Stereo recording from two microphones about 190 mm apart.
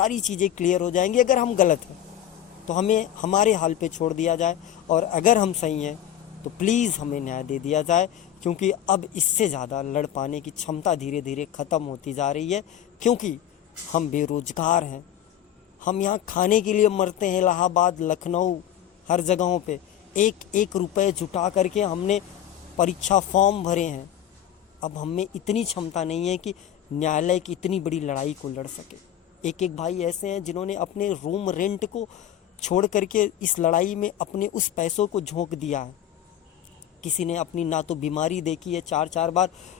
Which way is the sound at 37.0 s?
40° left (ahead or behind).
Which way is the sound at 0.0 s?
40° left (ahead or behind).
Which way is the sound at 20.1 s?
45° left (ahead or behind).